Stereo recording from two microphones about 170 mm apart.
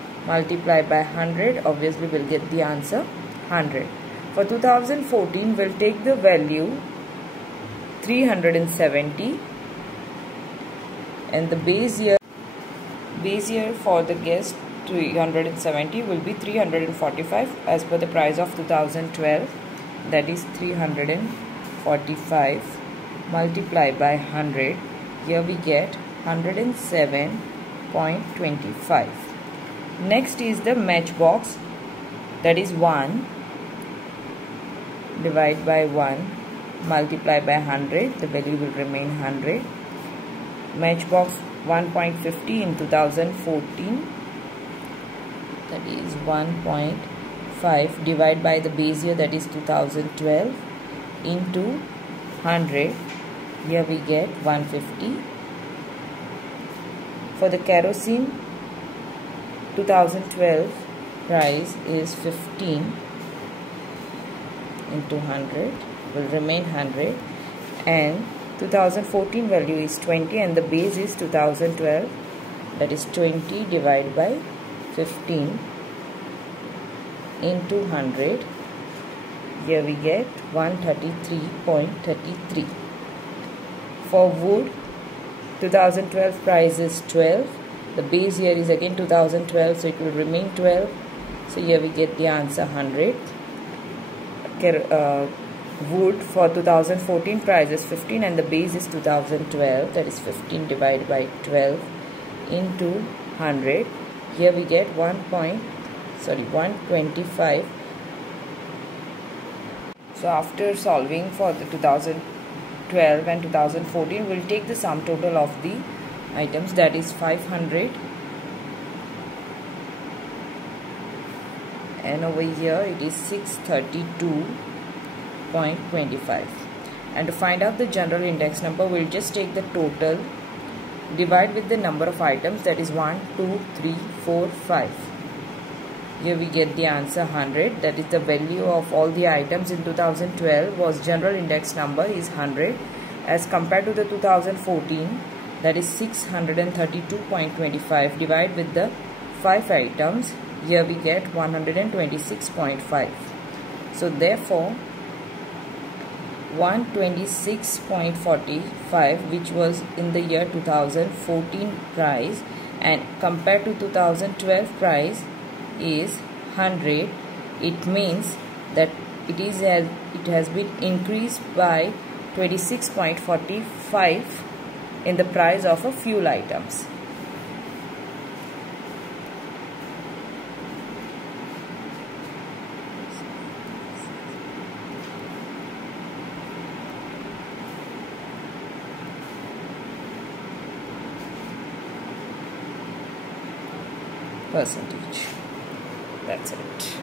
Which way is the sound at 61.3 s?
25° right (ahead or behind).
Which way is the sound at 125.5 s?
25° right (ahead or behind).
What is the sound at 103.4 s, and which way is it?
Speech, 10° right (ahead or behind).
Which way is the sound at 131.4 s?
20° right (ahead or behind).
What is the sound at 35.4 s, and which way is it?
Speech, 15° right (ahead or behind).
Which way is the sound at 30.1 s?
10° right (ahead or behind).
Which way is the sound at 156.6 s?
25° right (ahead or behind).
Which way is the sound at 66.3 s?
25° right (ahead or behind).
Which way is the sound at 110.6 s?
Centre (ahead or behind).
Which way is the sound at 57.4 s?
15° right (ahead or behind).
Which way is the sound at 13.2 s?
Centre (ahead or behind).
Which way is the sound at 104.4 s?
25° right (ahead or behind).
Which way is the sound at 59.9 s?
10° right (ahead or behind).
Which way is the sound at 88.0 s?
25° right (ahead or behind).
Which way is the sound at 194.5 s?
30° right (ahead or behind).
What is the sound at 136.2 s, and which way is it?
A woman's voice, 25° right (ahead or behind).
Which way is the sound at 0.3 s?
20° right (ahead or behind).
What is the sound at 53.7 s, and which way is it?
Speech, 20° right (ahead or behind).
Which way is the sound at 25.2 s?
20° right (ahead or behind).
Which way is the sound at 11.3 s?
20° right (ahead or behind).